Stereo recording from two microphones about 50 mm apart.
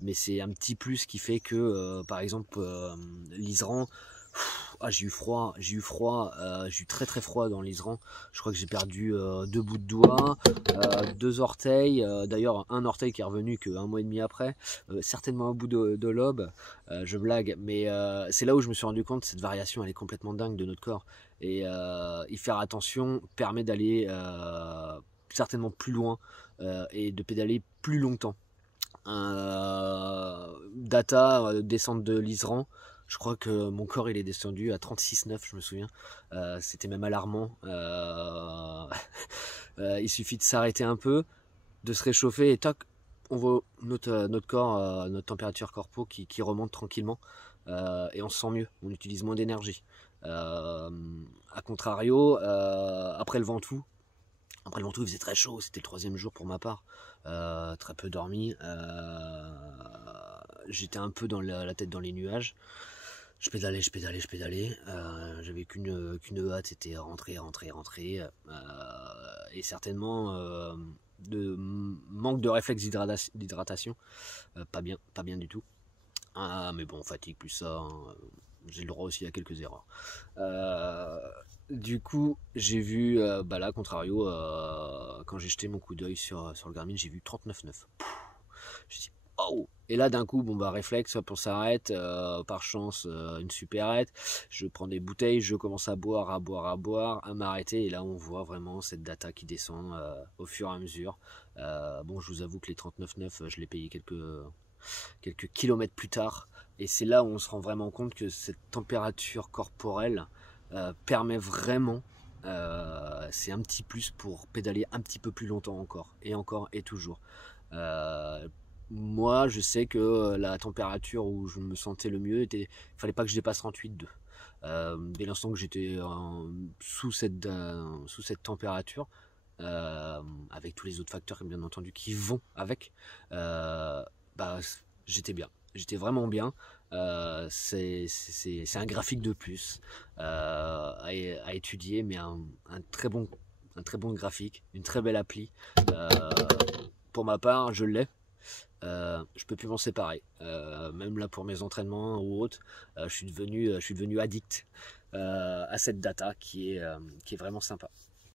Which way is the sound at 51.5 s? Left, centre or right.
Left.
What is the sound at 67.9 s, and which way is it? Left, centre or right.
Speech, left.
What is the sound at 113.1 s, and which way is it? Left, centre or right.
Speech, left.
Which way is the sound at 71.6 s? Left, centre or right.
Left.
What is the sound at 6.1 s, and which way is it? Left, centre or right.
Speech, left.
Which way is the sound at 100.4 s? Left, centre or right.
Left.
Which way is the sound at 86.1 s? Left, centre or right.
Left.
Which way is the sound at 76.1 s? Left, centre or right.
Left.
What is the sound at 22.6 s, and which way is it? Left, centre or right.
Speech, left.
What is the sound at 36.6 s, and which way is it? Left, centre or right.
Speech, left.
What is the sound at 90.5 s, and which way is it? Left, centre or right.
Speech, left.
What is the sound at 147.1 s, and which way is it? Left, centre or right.
Speech, left.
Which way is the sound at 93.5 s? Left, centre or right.
Left.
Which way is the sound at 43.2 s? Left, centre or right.
Left.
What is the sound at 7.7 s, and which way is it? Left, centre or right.
Speech, left.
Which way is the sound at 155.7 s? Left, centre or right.
Left.